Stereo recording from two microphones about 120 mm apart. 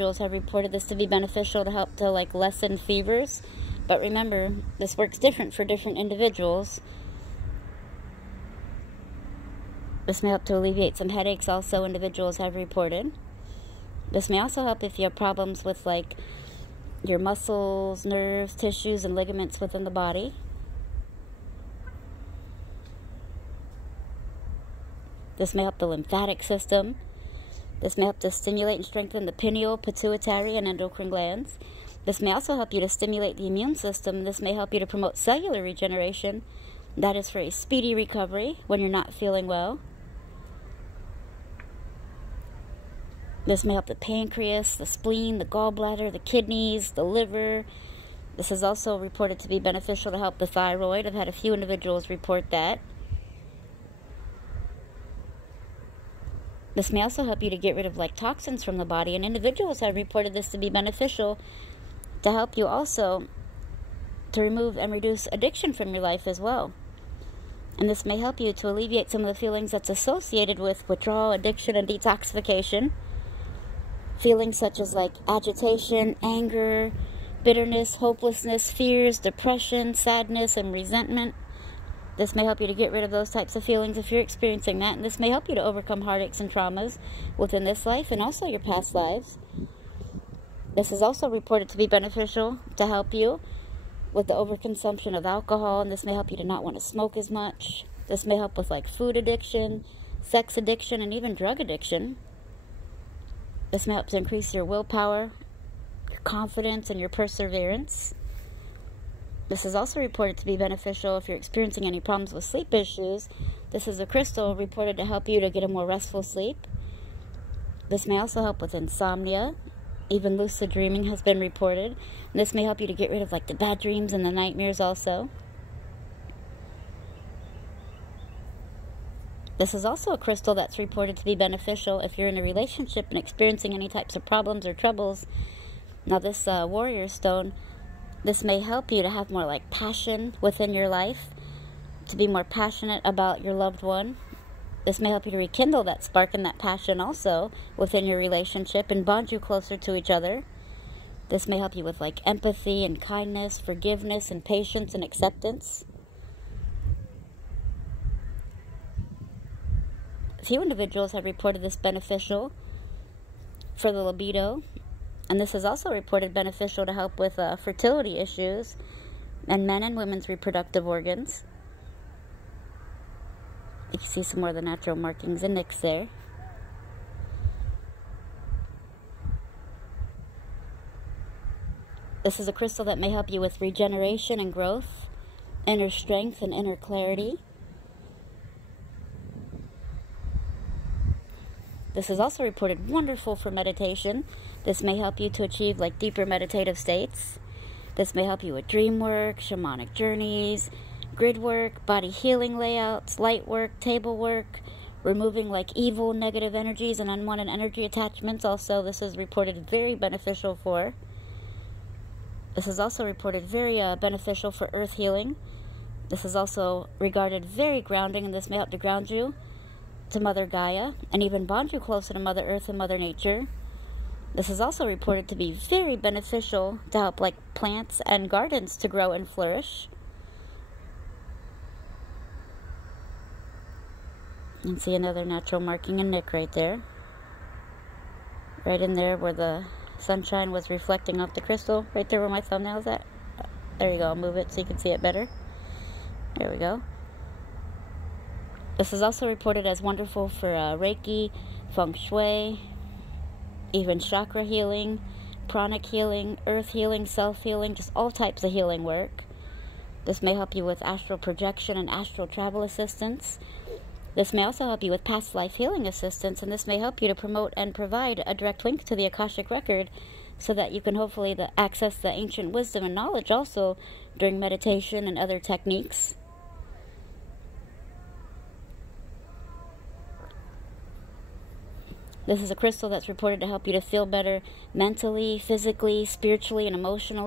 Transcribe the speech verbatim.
have reported this to be beneficial to help to like lessen fevers, but remember, this works different for different individuals. This may help to alleviate some headaches also, individuals have reported. This may also help if you have problems with like your muscles, nerves, tissues, and ligaments within the body. This may help the lymphatic system. This may help to stimulate and strengthen the pineal, pituitary, and endocrine glands. This may also help you to stimulate the immune system. This may help you to promote cellular regeneration. That is for a speedy recovery when you're not feeling well. This may help the pancreas, the spleen, the gallbladder, the kidneys, the liver. This is also reported to be beneficial to help the thyroid. I've had a few individuals report that. This may also help you to get rid of like toxins from the body, and individuals have reported this to be beneficial to help you also to remove and reduce addiction from your life as well. And this may help you to alleviate some of the feelings that's associated with withdrawal, addiction, and detoxification. Feelings such as like agitation, anger, bitterness, hopelessness, fears, depression, sadness, and resentment. This may help you to get rid of those types of feelings if you're experiencing that. And this may help you to overcome heartaches and traumas within this life and also your past lives. This is also reported to be beneficial to help you with the overconsumption of alcohol. And this may help you to not want to smoke as much. This may help with like food addiction, sex addiction, and even drug addiction. This may help to increase your willpower, your confidence, and your perseverance. This is also reported to be beneficial if you're experiencing any problems with sleep issues. This is a crystal reported to help you to get a more restful sleep. This may also help with insomnia. Even lucid dreaming has been reported. And this may help you to get rid of like the bad dreams and the nightmares also. This is also a crystal that's reported to be beneficial if you're in a relationship and experiencing any types of problems or troubles. Now this uh, warrior stone, this may help you to have more like passion within your life, to be more passionate about your loved one. This may help you to rekindle that spark and that passion also within your relationship and bond you closer to each other. This may help you with like empathy and kindness, forgiveness and patience and acceptance. A few individuals have reported this beneficial for the libido. And this is also reported beneficial to help with uh, fertility issues and men and women's reproductive organs. You can see some more of the natural markings and nicks there. This is a crystal that may help you with regeneration and growth, inner strength and inner clarity. This is also reported wonderful for meditation. This may help you to achieve like deeper meditative states. This may help you with dream work, shamanic journeys, grid work, body healing layouts, light work, table work, removing like evil, negative energies and unwanted energy attachments. Also, this is reported very beneficial for. This is also reported very uh, beneficial for earth healing. This is also regarded very grounding, and this may help to ground you to Mother Gaia and even bond you closer to Mother Earth and Mother Nature. This is also reported to be very beneficial to help like plants and gardens to grow and flourish. You can see another natural marking and nick right there. Right in there where the sunshine was reflecting off the crystal. Right there where my thumbnail is at. There you go, I'll move it so you can see it better. There we go. This is also reported as wonderful for uh, Reiki, Feng Shui, even chakra healing, pranic healing, earth healing, self-healing, just all types of healing work. This may help you with astral projection and astral travel assistance. This may also help you with past life healing assistance, and this may help you to promote and provide a direct link to the Akashic Record so that you can hopefully the, access the ancient wisdom and knowledge also during meditation and other techniques. This is a crystal that's reported to help you to feel better mentally, physically, spiritually, and emotionally.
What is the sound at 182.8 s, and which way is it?
Speech, 50° left (ahead or behind).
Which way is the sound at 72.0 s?
55° left (ahead or behind).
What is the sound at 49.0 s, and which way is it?
Speech, 40° left (ahead or behind).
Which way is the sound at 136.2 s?
55° left (ahead or behind).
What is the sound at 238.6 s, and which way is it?
A woman's voice, 40° left (ahead or behind).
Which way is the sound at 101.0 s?
55° left (ahead or behind).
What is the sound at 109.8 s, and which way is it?
Speech, 25° left (ahead or behind).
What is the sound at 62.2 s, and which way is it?
A woman's voice, 45° left (ahead or behind).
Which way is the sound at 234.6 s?
40° left (ahead or behind).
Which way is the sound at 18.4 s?
55° left (ahead or behind).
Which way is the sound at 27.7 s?
40° left (ahead or behind).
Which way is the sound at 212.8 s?
40° left (ahead or behind).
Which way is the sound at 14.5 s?
55° left (ahead or behind).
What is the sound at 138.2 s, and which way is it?
A woman's voice, 35° left (ahead or behind).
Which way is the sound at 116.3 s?
60° left (ahead or behind).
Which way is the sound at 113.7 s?
40° left (ahead or behind).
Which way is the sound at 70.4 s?
45° left (ahead or behind).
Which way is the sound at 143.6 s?
50° left (ahead or behind).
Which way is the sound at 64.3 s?
45° left (ahead or behind).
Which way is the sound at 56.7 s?
60° left (ahead or behind).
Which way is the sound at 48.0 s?
55° left (ahead or behind).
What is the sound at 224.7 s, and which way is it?
A woman's voice, 50° left (ahead or behind).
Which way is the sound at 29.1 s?
55° left (ahead or behind).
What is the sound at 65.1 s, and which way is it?
A woman's voice, 55° left (ahead or behind).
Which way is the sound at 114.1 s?
50° left (ahead or behind).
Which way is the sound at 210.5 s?
35° left (ahead or behind).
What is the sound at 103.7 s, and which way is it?
Speech, 50° left (ahead or behind).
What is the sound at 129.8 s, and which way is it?
Speech, 50° left (ahead or behind).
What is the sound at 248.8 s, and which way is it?
A woman's voice, 45° left (ahead or behind).